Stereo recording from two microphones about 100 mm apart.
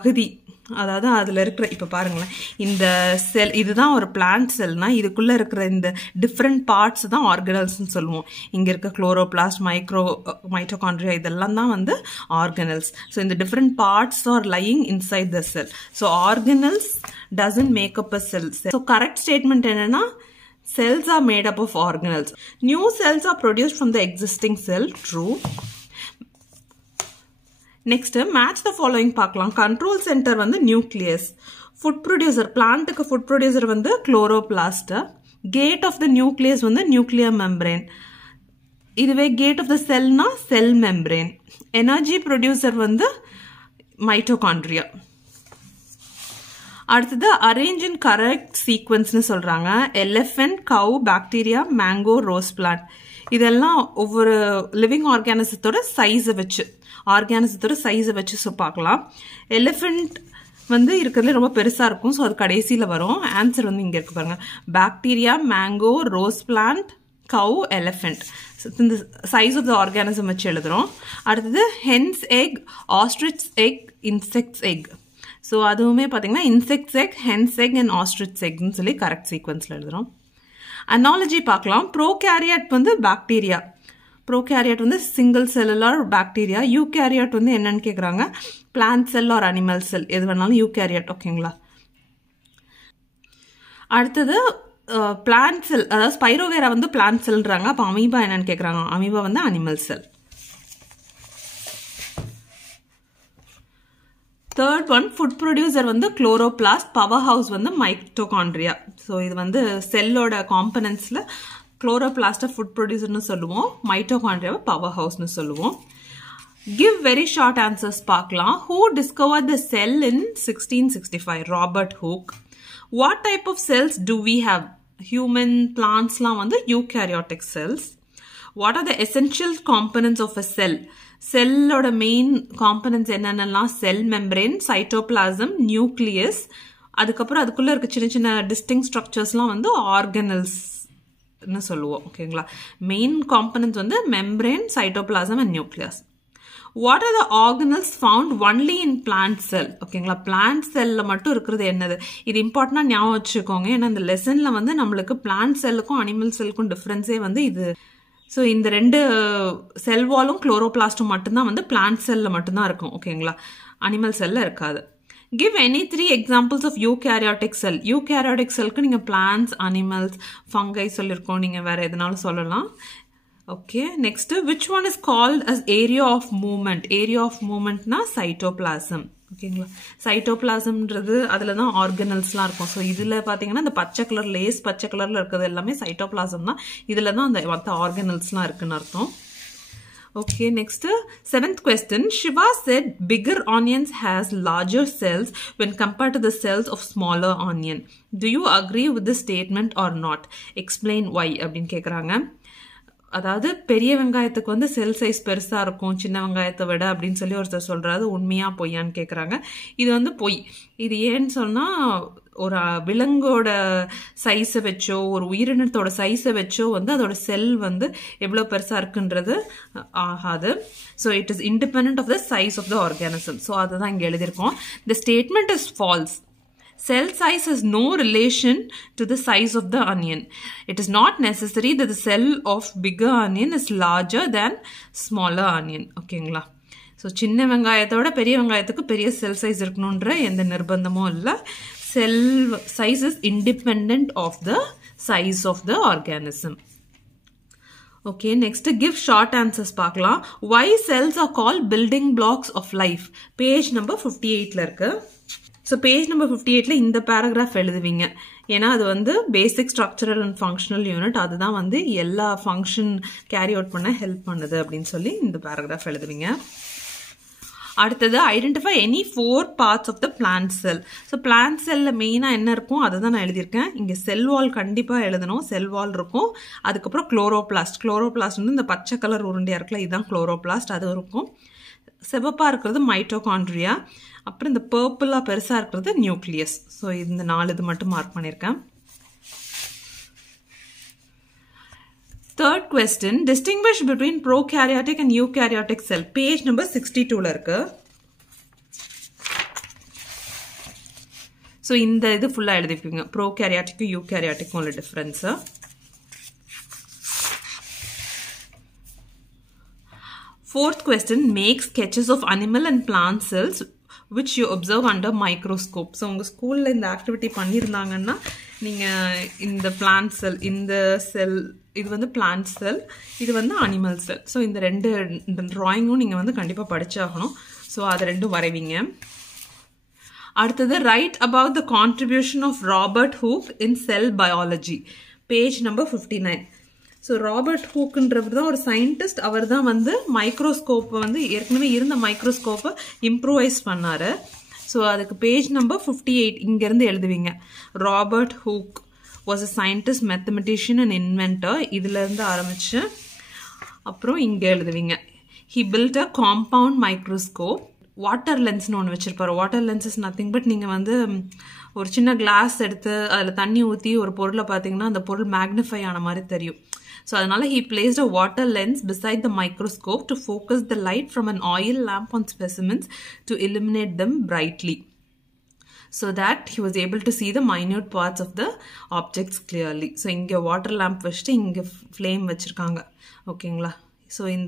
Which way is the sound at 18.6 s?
20° left (ahead or behind).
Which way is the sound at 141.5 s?
10° left (ahead or behind).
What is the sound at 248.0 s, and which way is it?
Speech, 10° left (ahead or behind).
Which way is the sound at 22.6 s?
15° left (ahead or behind).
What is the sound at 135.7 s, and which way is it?
Speech, 10° left (ahead or behind).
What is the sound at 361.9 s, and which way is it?
A woman's voice, 5° right (ahead or behind).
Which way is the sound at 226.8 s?
Centre (ahead or behind).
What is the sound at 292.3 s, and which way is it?
Speech, 5° left (ahead or behind).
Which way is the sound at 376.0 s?
Centre (ahead or behind).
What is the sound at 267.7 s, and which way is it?
A woman's voice, 10° left (ahead or behind).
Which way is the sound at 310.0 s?
5° left (ahead or behind).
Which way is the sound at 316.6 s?
15° left (ahead or behind).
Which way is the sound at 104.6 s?
10° left (ahead or behind).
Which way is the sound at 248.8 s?
15° left (ahead or behind).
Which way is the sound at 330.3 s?
5° left (ahead or behind).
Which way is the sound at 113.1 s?
15° left (ahead or behind).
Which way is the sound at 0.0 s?
20° left (ahead or behind).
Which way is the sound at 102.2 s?
5° left (ahead or behind).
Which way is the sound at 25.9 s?
20° left (ahead or behind).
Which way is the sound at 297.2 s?
15° left (ahead or behind).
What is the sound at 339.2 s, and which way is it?
Speech, 20° left (ahead or behind).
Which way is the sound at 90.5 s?
15° left (ahead or behind).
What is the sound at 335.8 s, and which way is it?
Speech, 20° left (ahead or behind).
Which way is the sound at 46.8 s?
15° left (ahead or behind).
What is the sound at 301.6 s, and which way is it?
Speech, 5° left (ahead or behind).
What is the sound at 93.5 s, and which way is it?
A woman's voice, 15° left (ahead or behind).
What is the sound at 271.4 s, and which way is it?
Speech, 5° left (ahead or behind).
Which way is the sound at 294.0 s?
Centre (ahead or behind).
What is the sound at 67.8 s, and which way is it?
A woman's voice, 15° left (ahead or behind).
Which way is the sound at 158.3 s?
10° left (ahead or behind).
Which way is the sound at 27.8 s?
20° left (ahead or behind).